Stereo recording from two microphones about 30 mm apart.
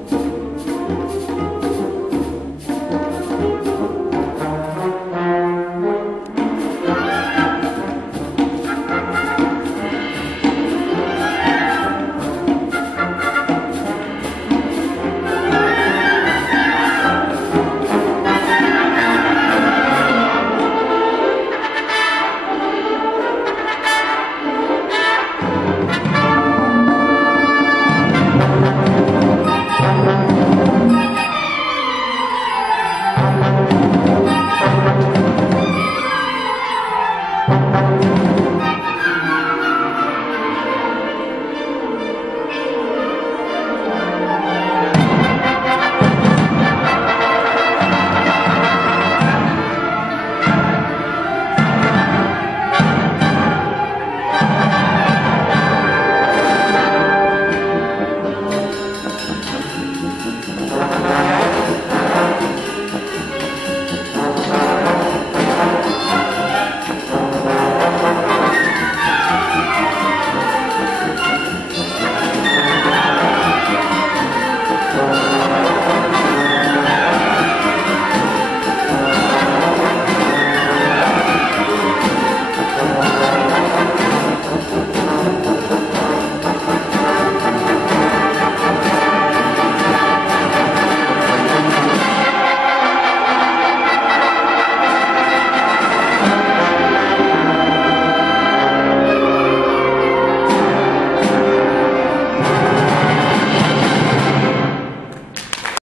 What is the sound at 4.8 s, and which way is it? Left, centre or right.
Brass instrument, centre.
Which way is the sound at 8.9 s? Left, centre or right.
Centre.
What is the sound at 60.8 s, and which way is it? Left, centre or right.
Music, centre.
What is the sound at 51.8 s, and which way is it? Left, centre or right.
Music, centre.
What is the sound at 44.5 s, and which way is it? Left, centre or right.
Music, centre.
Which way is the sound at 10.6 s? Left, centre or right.
Centre.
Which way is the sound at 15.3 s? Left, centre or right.
Centre.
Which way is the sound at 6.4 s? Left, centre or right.
Centre.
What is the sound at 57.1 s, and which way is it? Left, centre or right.
Church bell, centre.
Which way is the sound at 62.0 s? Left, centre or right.
Right.